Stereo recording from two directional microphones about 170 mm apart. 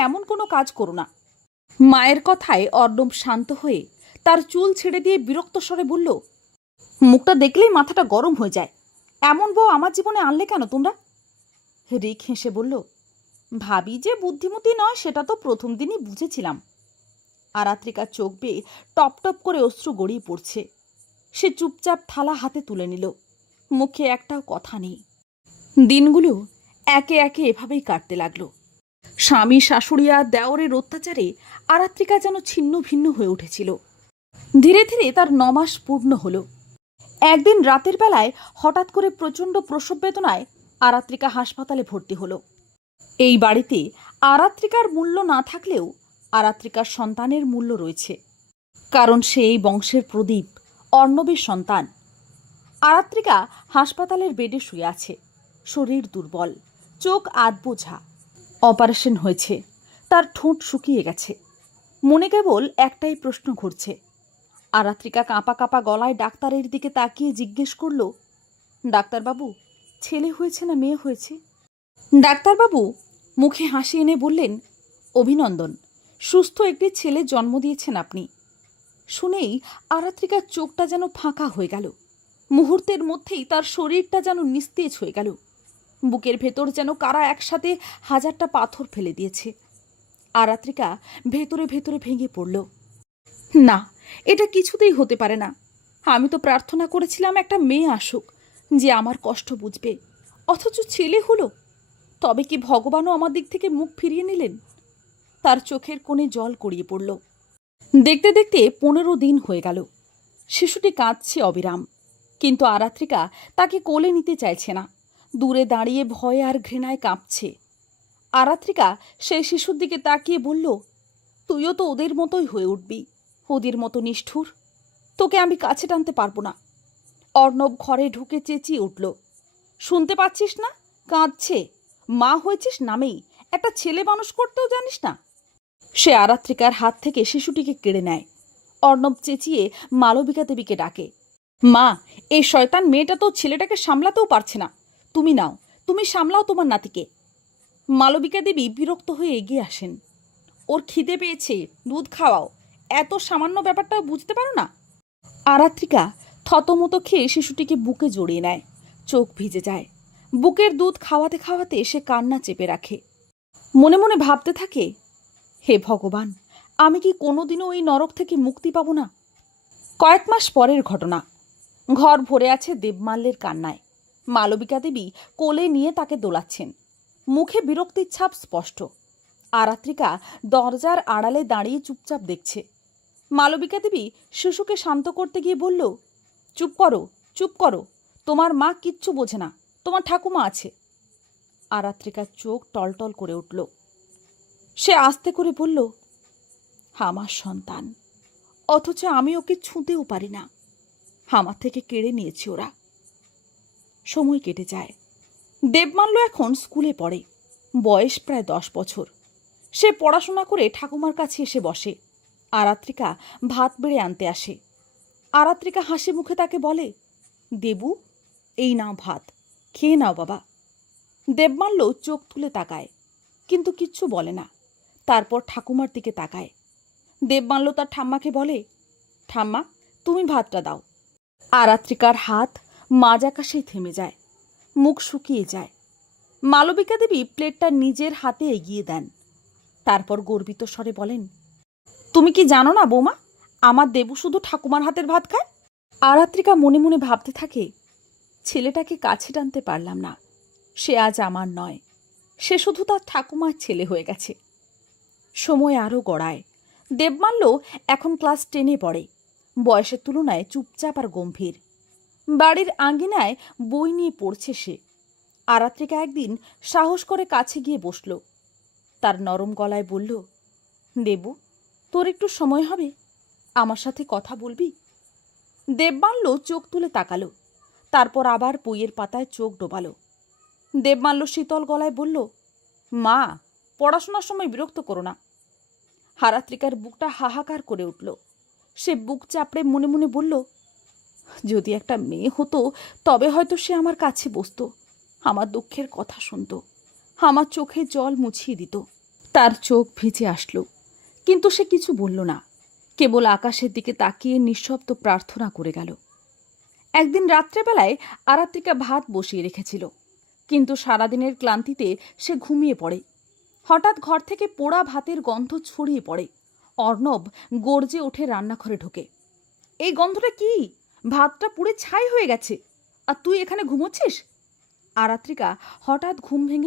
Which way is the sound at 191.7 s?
30° left (ahead or behind).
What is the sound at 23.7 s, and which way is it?
A woman's voice, 25° left (ahead or behind).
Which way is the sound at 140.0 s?
30° left (ahead or behind).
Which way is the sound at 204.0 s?
35° left (ahead or behind).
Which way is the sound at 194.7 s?
30° left (ahead or behind).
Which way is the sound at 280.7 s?
25° left (ahead or behind).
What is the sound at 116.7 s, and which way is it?
Speech, 30° left (ahead or behind).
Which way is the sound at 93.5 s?
45° left (ahead or behind).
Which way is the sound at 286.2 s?
25° left (ahead or behind).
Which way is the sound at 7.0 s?
20° left (ahead or behind).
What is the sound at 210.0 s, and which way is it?
A woman's voice, 35° left (ahead or behind).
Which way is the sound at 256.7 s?
30° left (ahead or behind).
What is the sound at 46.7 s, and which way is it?
A woman's voice, 30° left (ahead or behind).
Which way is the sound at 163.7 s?
25° left (ahead or behind).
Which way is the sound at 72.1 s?
30° left (ahead or behind).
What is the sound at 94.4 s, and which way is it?
A woman's voice, 45° left (ahead or behind).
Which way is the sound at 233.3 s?
25° left (ahead or behind).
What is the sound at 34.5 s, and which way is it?
A woman's voice, 30° left (ahead or behind).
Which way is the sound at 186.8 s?
30° left (ahead or behind).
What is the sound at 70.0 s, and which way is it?
Speech, 20° left (ahead or behind).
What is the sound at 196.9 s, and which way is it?
Speech, 30° left (ahead or behind).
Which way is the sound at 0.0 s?
25° left (ahead or behind).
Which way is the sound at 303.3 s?
35° left (ahead or behind).